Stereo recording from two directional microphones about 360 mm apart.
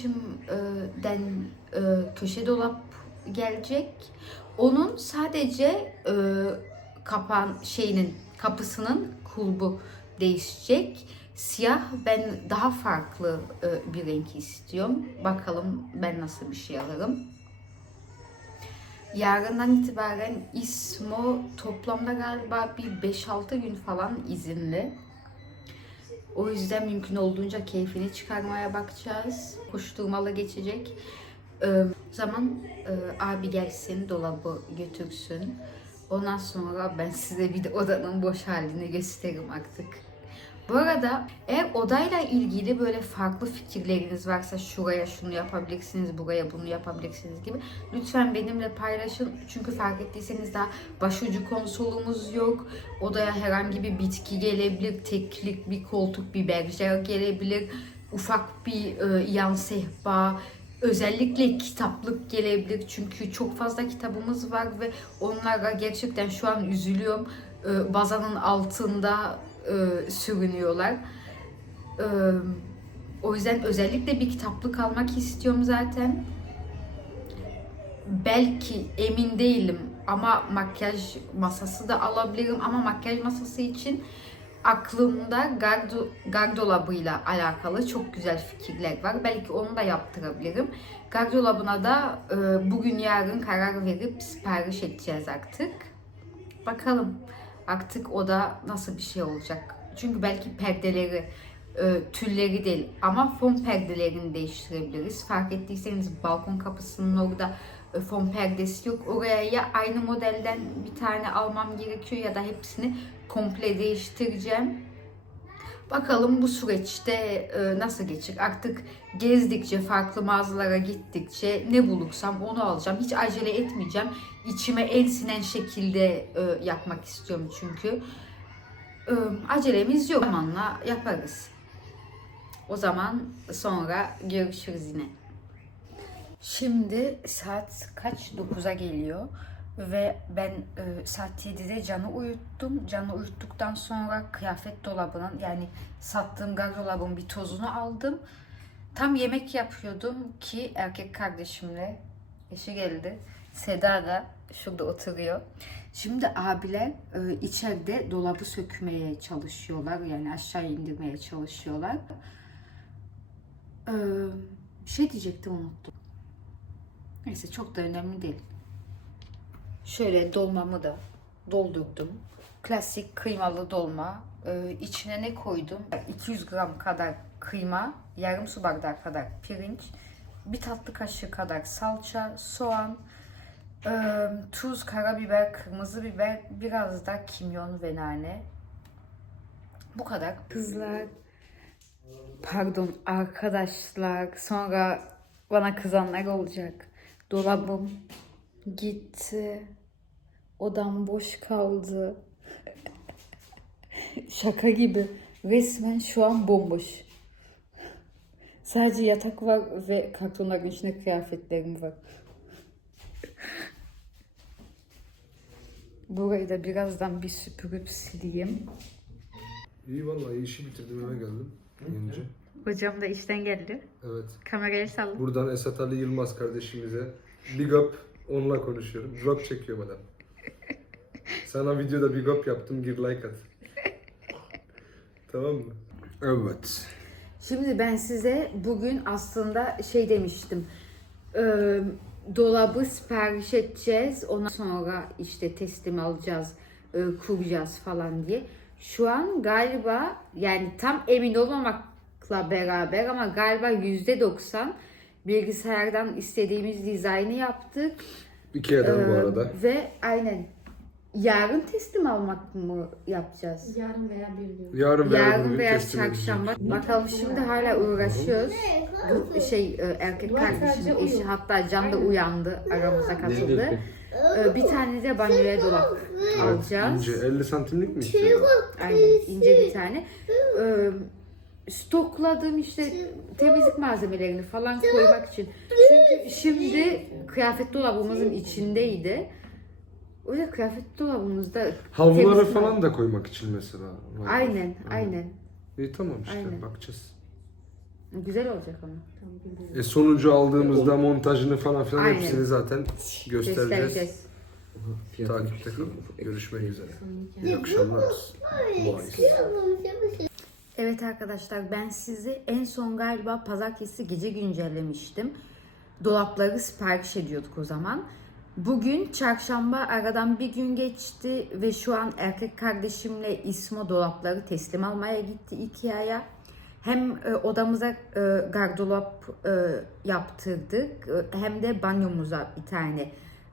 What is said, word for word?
den e, köşe dolap gelecek. Onun sadece e, kapan şeyinin kapısının kulbu değişecek. Siyah ben daha farklı e, bir renk istiyorum. Bakalım ben nasıl bir şey alırım. Yarından itibaren İSMO toplamda galiba bir beş altı gün falan izinli. O yüzden mümkün olduğunca keyfini çıkarmaya bakacağız. Koşturmalı geçecek. Ee, zaman e, abi gelsin, dolabı götürsün. Ondan sonra ben size bir de odanın boş halini gösteririm artık. Bu arada eğer odayla ilgili böyle farklı fikirleriniz varsa, şuraya şunu yapabilirsiniz, buraya bunu yapabilirsiniz gibi, lütfen benimle paylaşın. Çünkü fark ettiyseniz daha başucu konsolumuz yok. Odaya herhangi bir bitki gelebilir, teklik bir koltuk, bir berjer gelebilir, ufak bir e, yan sehpa, özellikle kitaplık gelebilir. Çünkü çok fazla kitabımız var ve onlara gerçekten şu an üzülüyorum. E, bazanın altında E, sürünüyorlar. E, o yüzden özellikle bir kitaplık almak istiyorum zaten. Belki emin değilim ama makyaj masası da alabilirim, ama makyaj masası için aklımda gardo, gardolabıyla alakalı çok güzel fikirler var. Belki onu da yaptırabilirim. Gardolabına da e, bugün yarın karar verip sipariş edeceğiz artık. Bakalım. Artık o da nasıl bir şey olacak. Çünkü belki perdeleri, e, tülleri değil ama fon perdelerini değiştirebiliriz. Fark ettiyseniz balkon kapısının orada e, fon perdesi yok. Oraya ya aynı modelden bir tane almam gerekiyor ya da hepsini komple değiştireceğim. Bakalım bu süreçte e, nasıl geçecek. Artık gezdikçe, farklı mağazalara gittikçe ne bulursam onu alacağım. Hiç acele etmeyeceğim. İçime en sinen şekilde e, yapmak istiyorum çünkü. E, acelemiz yok. Zamanla yaparız. O zaman sonra görüşürüz yine. Şimdi saat kaç? dokuza geliyor. Ve ben e, saat yedide Can'ı uyuttum. Can'ı uyuttuktan sonra kıyafet dolabının, yani sattığım gardırobun bir tozunu aldım. Tam yemek yapıyordum ki erkek kardeşimle eşi geldi. Seda da şurada oturuyor. Şimdi abiler e, içeride dolabı sökmeye çalışıyorlar. Yani aşağı indirmeye çalışıyorlar. E, bir şey diyecektim, unuttum. Neyse, çok da önemli değil. Şöyle dolmamı da doldurdum. Klasik kıymalı dolma. Ee, içine ne koydum? iki yüz gram kadar kıyma, yarım su bardağı kadar pirinç, bir tatlı kaşığı kadar salça, soğan, Ee, tuz, karabiber, kırmızı biber, biraz da kimyon ve nane. Bu kadar. Kızlar, pardon arkadaşlar, sonra bana kızanlar olacak. Dolabım gitti. Odam boş kaldı. Şaka gibi. Resmen şu an bomboş. Sadece yatak var ve kartonların içinde kıyafetlerim var. Burayı da birazdan bir süpürüp sileyim. İyi vallahi işi bitirdim, eve geldim. Yenice. Hocam da işten geldi. Evet. Kamerayı saldım. Buradan Esat Ali Yılmaz kardeşimize big up, onunla konuşuyorum. Vlog çekiyor adam. Sana videoda big up yaptım, gir like at. Tamam mı? Evet. Şimdi ben size bugün aslında şey demiştim. E, dolabı sipariş edeceğiz. Ondan sonra işte teslim alacağız, e, kuracağız falan diye. Şu an galiba, yani tam emin olmamakla beraber ama galiba yüzde doksan bilgisayardan istediğimiz dizaynı yaptık. Ikea'dan ee, bu arada. Ve aynen. Yarın teslim almak mı yapacağız? Yarın veya bir gün. Yarın veya, Yarın veya çarşamba. Bakalım, şimdi hala uğraşıyoruz. Bu şey erkek kardeşim eşi, hatta Can da uyandı, aramıza katıldı. Bir tane de banyoya dolap alacağız. İnce, elli santimlik mi? Aynen, ince bir tane. Stokladım işte temizlik malzemelerini falan koymak için. Çünkü şimdi kıyafet dolabımızın içindeydi. Öyle kıyafet dolabımızda havluları falan da koymak için mesela. Var. Aynen, aynen, aynen. İyi tamam işte, aynen. Bakacağız. Güzel olacak ama. E sonucu aldığımızda montajını falan filan aynen. Hepsini zaten göstereceğiz. göstereceğiz. Takipte kalın. Görüşmek üzere. İyi akşamlar. Evet arkadaşlar, ben sizi en son galiba pazartesi gece güncellemiştim. Dolapları sipariş ediyorduk o zaman. Bugün çarşamba, aradan bir gün geçti ve şu an erkek kardeşimle İsmo dolapları teslim almaya gitti Ikea'ya. Hem e, odamıza e, gardırop e, yaptırdık, e, hem de banyomuza bir tane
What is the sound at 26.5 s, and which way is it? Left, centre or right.
A woman's voice, centre.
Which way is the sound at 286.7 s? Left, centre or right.
Centre.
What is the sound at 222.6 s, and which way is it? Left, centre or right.
A woman's voice, centre.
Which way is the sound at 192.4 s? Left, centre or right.
Centre.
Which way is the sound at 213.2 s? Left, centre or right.
Centre.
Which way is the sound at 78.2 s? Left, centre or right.
Centre.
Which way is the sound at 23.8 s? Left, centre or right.
Centre.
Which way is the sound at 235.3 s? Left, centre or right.
Centre.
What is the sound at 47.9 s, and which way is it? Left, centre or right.
A woman's voice, centre.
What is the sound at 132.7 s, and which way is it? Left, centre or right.
A woman's voice, centre.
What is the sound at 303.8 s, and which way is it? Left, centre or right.
A woman's voice, centre.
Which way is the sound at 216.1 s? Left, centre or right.
Centre.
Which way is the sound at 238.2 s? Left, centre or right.
Centre.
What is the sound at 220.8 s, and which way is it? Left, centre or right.
A woman's voice, centre.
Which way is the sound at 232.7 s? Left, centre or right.
Centre.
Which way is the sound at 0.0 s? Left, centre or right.
Centre.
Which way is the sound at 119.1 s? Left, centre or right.
Centre.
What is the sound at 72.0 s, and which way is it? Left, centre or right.
A woman's voice, centre.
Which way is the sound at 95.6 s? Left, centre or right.
Centre.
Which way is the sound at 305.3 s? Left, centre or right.
Centre.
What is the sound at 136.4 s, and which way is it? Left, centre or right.
A woman's voice, centre.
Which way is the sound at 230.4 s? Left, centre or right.
Centre.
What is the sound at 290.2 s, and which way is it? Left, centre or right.
A woman's voice, centre.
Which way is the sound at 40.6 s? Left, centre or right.
Centre.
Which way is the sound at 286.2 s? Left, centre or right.
Centre.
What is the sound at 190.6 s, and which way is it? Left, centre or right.
Speech, centre.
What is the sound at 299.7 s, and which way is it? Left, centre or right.
A woman's voice, centre.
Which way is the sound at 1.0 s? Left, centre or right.
Centre.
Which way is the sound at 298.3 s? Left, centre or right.
Centre.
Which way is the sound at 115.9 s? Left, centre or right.
Centre.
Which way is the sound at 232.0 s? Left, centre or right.
Centre.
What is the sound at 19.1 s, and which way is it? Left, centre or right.
A woman's voice, centre.